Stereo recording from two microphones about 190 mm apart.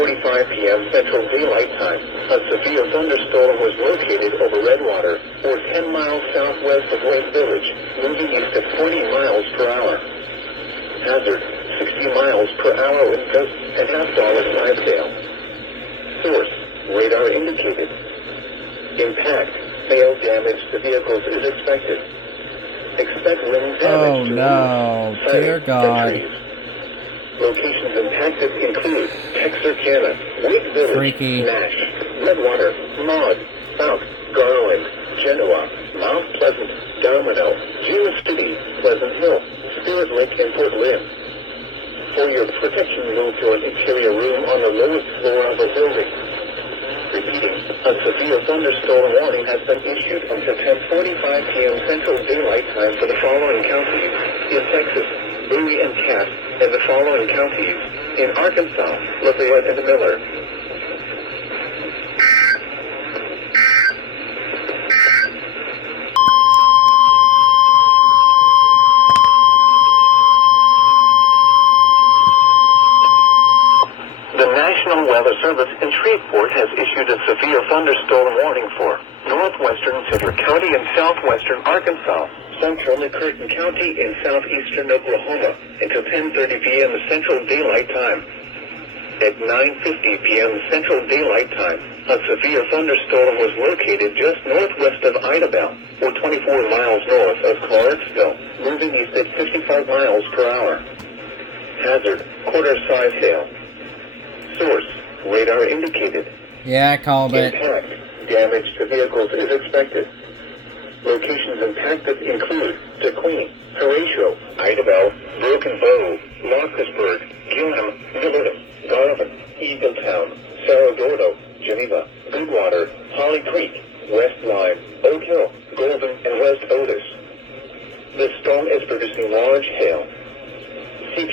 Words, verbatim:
forty-five p m Central Daylight Time, a severe thunderstorm was located over Redwater, or ten miles southwest of Wake Village, moving east at forty miles per hour. Hazard, sixty miles per hour with gust and half-dollar Clydesdale. Source, radar indicated. Impact, hail damage to vehicles is expected. Expect wind damage oh, to no. Dear God. Trees. Locations impacted include Texarkana, Wake Village, Freaky. Nash, Redwater, Maud, South, Garland, Genoa, Mount Pleasant, Domino, June City, Pleasant Hill, Spirit Lake, and Fort Lynn. For your protection, move to an interior room on the lowest floor of the building. Repeating, a severe thunderstorm warning has been issued until ten forty-five p m Central Daylight Time for the following counties in Texas, Bowie and Cass, and the following counties in Arkansas, Lafayette and Miller. The National Weather Service in Shreveport has issued a severe thunderstorm warning for northwestern Central County and southwestern Arkansas, central and Curtin County in southeastern Oklahoma until ten thirty p m Central Daylight Time. At nine fifty p m Central Daylight Time, a severe thunderstorm was located just northwest of Idabel, or twenty-four miles north of Clarksville, moving east at fifty-five miles per hour. Hazard, quarter-size hail. Source, radar indicated. Yeah, I called it. Impact, damage to vehicles is expected. Locations impacted include DeQueen, Horatio, Idabel, Broken Bow, Lockersburg, Gilham, Millerdom, Garvin, Eagletown, Cerro Gordo, Geneva, Goodwater, Holly Creek, West Line, Oak Hill, Golden, and West Otis. This storm is producing large hail.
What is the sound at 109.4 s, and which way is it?
Speech, 20° right (ahead or behind).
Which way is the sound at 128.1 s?
30° right (ahead or behind).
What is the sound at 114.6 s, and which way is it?
Speech, 30° right (ahead or behind).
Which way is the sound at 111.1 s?
20° right (ahead or behind).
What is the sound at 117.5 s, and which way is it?
Speech, 40° right (ahead or behind).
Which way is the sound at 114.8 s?
45° right (ahead or behind).